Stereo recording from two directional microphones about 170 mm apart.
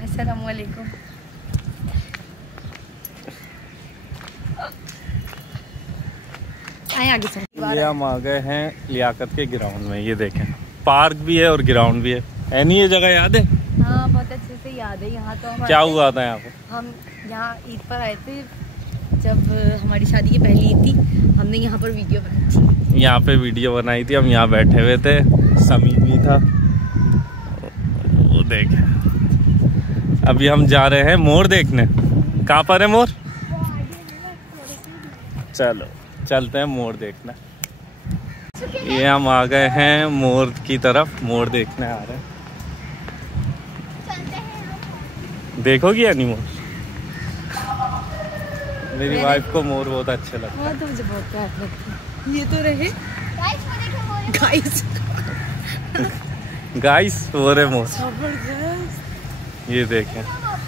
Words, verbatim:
Assalamualaikum. आगे ये हम आ गए हैं लियाकत के ग्राउंड में। ये देखें, पार्क भी है और ग्राउंड भी है। एनी ये जगह याद है? हाँ, बहुत अच्छे से याद है। यहाँ तो हम क्या हुआ था यहाँ पे? हम यहाँ ईद पर आए थे, जब हमारी शादी की पहली ईद थी। हमने यहाँ पर वीडियो बनाई थी। यहाँ पे वीडियो बनाई थी। हम यहाँ बैठे हुए थे, समीन भी था। वो देखें, अभी हम जा रहे हैं मोर देखने। कहाँ पर है मोर? चलो चलते हैं मोर देखना। ये हम आ गए हैं मोर की तरफ, मोर देखने आ रहे हैं। देखोगी या नहीं मोर? मेरी वाइफ को मोर बहुत अच्छे लगते हैं। तो मुझे बहुत प्यार लगता है। ये तो रहे गाइस, गाइस वो रहे मोर। ये देखें।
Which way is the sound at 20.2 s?
60° right (ahead or behind).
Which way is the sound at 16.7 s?
15° left (ahead or behind).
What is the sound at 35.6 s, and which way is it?
Speech, 15° left (ahead or behind).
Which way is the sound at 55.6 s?
75° right (ahead or behind).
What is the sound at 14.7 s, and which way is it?
Speech, 5° left (ahead or behind).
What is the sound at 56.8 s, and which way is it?
Speech, 10° right (ahead or behind).